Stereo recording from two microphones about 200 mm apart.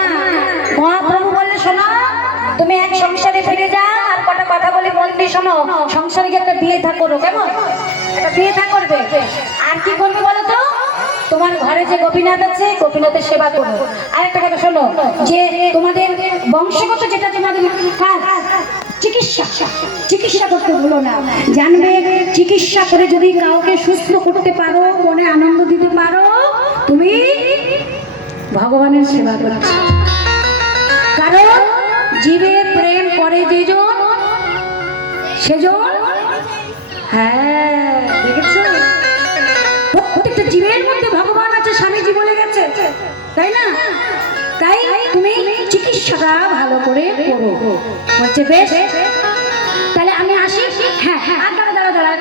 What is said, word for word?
মহাপ্রভু বলে শোনো তুমি এক সংসারে ফিরে যাও আর কটা কথা বলে মন দিয়ে শোনো সংসারে একটা বিয়ে থা করো কেমন একটা বিয়ে থা করবে আর কি করবে বলো তো তোমার ঘরে যে গোপীনাথ আছে গোপীনাথের সেবা করো আর একটা কথা শোনো যে তোমাদের বংশগত যেটা তোমাদের কাজ চিকিৎসা চিকিৎসা করতে ভুলো না জানবে চিকিৎসা করে যদি কাউকে সুস্থ করতে পারো মনে আনন্দ দিতে পারো তুমি ভগবানের সেবা করছো কারণ জীবে প্রেম করে যেজন সেজন হ্যাঁ দেখেছো প্রত্যেকটা জীবের মধ্যে ভগবান আছে স্বামীজি বলে গেছে তাই না তাই তুমি চিকিৎসাটা ভালো করে করো বলছে বেশ তাহলে আমি আসি হ্যাঁ হ্যাঁ দাঁড়া দাঁড়া দাঁড়া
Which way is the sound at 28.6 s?
55° right (ahead or behind).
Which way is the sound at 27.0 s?
55° right (ahead or behind).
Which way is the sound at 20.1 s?
35° right (ahead or behind).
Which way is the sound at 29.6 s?
55° right (ahead or behind).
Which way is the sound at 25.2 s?
55° right (ahead or behind).